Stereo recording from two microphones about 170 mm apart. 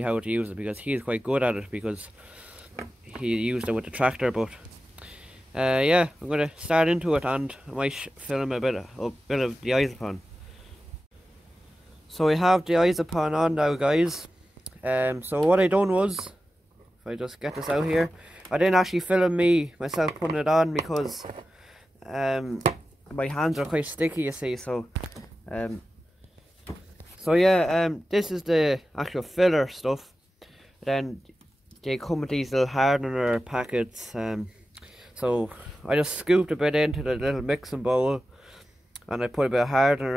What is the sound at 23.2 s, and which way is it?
Speech, 5° left (ahead or behind).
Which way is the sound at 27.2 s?
Centre (ahead or behind).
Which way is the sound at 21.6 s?
Centre (ahead or behind).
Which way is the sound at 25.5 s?
10° left (ahead or behind).